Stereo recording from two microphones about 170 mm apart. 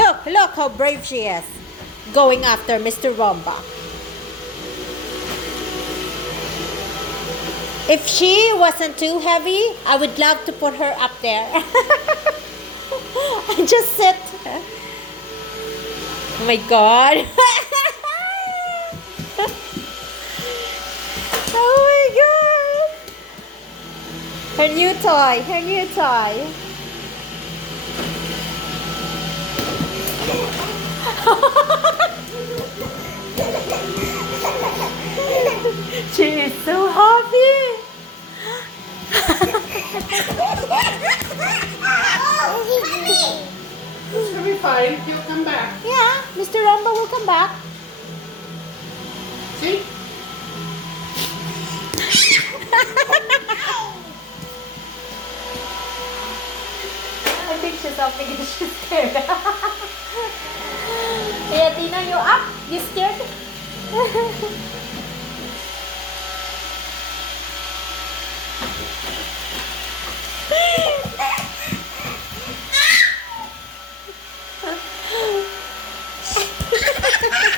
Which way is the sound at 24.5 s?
25° left (ahead or behind).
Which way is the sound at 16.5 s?
40° left (ahead or behind).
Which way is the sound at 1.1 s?
15° left (ahead or behind).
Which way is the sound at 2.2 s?
30° left (ahead or behind).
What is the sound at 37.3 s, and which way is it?
Snicker, 30° left (ahead or behind).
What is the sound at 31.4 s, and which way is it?
Snicker, 35° left (ahead or behind).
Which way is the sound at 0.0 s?
40° left (ahead or behind).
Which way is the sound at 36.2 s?
15° left (ahead or behind).